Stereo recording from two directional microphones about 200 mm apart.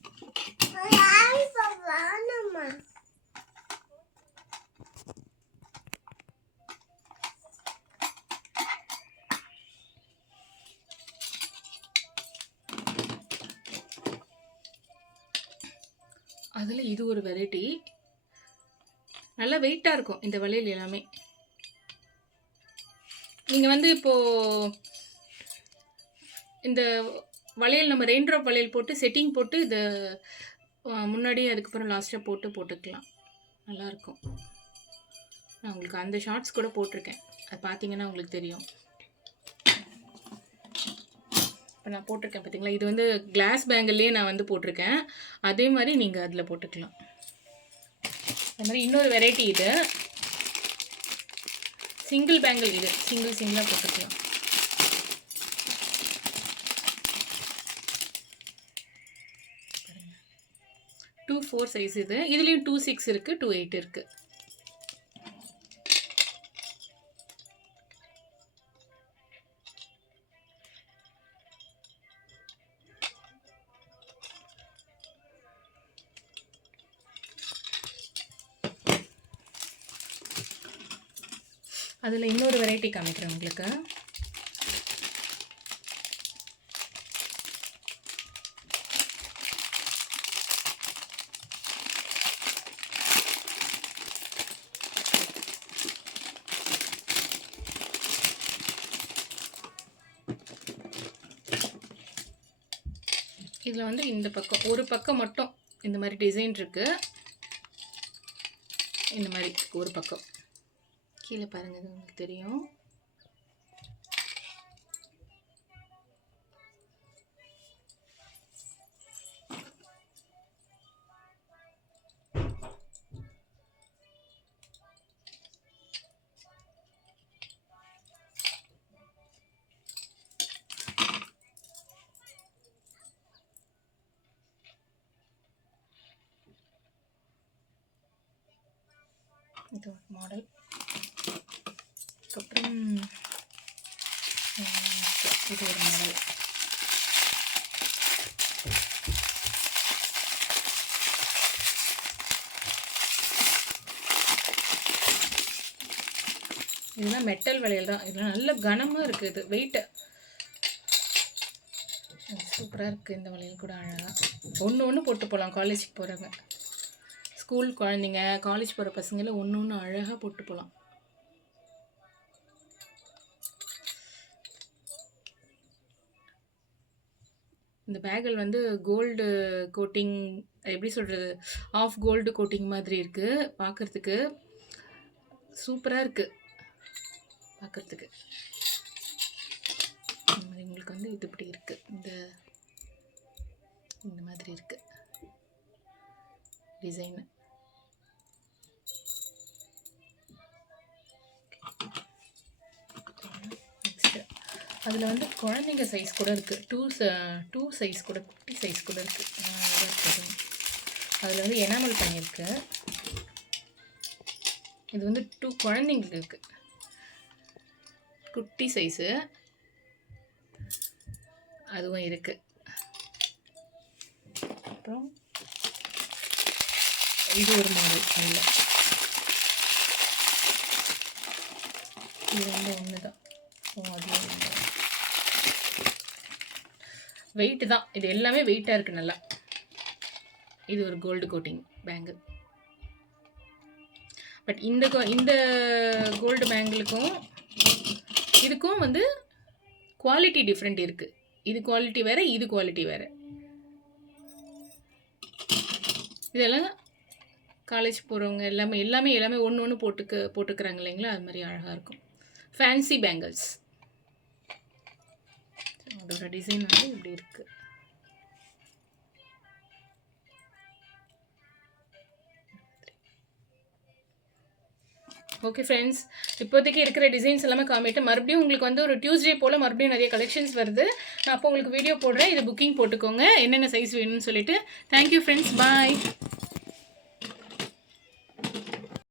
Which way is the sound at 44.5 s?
55° right (ahead or behind).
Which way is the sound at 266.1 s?
65° right (ahead or behind).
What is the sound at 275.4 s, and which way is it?
Speech, 60° right (ahead or behind).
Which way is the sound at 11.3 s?
15° right (ahead or behind).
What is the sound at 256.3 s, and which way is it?
Speech, 60° right (ahead or behind).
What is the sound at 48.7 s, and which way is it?
Speech, 55° right (ahead or behind).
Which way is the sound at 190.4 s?
65° right (ahead or behind).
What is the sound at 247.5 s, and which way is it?
Coin, 20° right (ahead or behind).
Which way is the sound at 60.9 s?
60° right (ahead or behind).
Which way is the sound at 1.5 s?
10° right (ahead or behind).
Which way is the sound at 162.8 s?
55° right (ahead or behind).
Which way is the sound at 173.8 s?
60° right (ahead or behind).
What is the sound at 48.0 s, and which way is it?
Coin, 15° right (ahead or behind).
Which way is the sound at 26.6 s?
55° right (ahead or behind).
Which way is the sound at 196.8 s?
60° right (ahead or behind).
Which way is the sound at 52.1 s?
55° right (ahead or behind).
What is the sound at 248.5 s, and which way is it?
Speech, 60° right (ahead or behind).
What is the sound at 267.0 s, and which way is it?
Music, 60° right (ahead or behind).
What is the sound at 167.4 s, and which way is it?
Speech, 60° right (ahead or behind).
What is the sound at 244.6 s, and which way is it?
Speech, 65° right (ahead or behind).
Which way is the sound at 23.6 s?
55° right (ahead or behind).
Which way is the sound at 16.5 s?
60° right (ahead or behind).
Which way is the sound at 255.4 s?
20° right (ahead or behind).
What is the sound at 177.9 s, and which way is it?
Speech, 60° right (ahead or behind).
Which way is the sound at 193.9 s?
60° right (ahead or behind).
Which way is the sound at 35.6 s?
55° right (ahead or behind).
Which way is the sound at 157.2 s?
55° right (ahead or behind).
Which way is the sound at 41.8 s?
55° right (ahead or behind).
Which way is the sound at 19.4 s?
55° right (ahead or behind).